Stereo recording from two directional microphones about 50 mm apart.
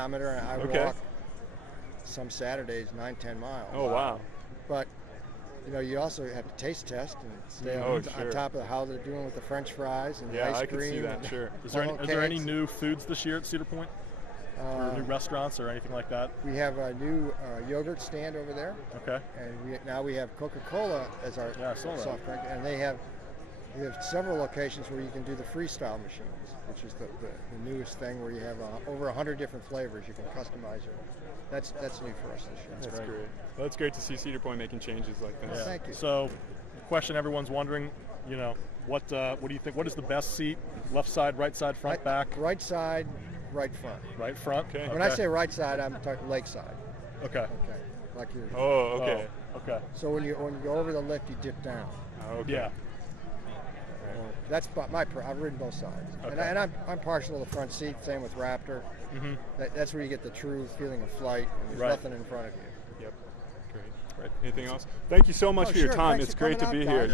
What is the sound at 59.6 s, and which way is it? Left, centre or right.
Speech, right.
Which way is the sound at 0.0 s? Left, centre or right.
Right.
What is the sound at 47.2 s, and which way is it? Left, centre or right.
A man's voice, left.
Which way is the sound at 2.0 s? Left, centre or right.
Right.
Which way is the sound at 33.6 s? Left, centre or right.
Right.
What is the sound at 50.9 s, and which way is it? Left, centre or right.
Speech, right.